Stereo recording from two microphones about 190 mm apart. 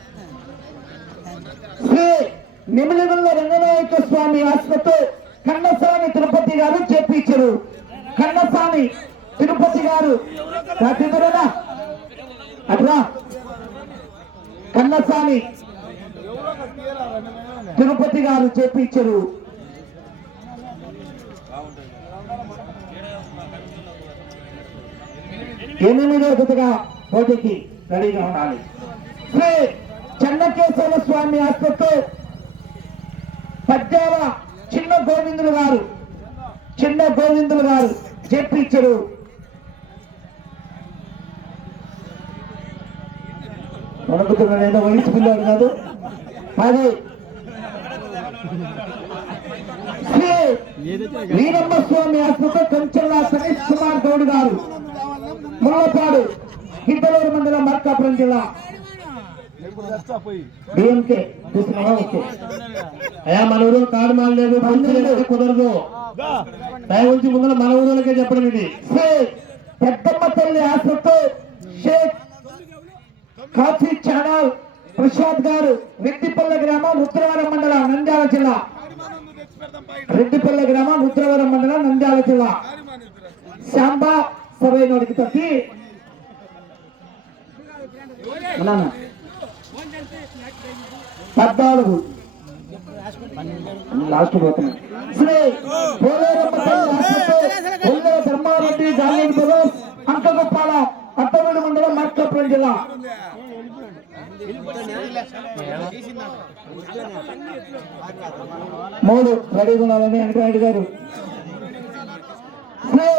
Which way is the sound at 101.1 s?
45° right (ahead or behind).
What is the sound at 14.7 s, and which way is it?
A man's voice, 45° right (ahead or behind).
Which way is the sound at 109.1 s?
50° right (ahead or behind).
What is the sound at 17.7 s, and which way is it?
A man's voice, 50° right (ahead or behind).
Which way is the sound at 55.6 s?
50° right (ahead or behind).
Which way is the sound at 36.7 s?
45° right (ahead or behind).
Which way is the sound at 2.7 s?
45° right (ahead or behind).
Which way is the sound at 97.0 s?
55° right (ahead or behind).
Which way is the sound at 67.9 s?
45° right (ahead or behind).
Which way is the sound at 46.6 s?
50° right (ahead or behind).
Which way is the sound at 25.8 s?
45° right (ahead or behind).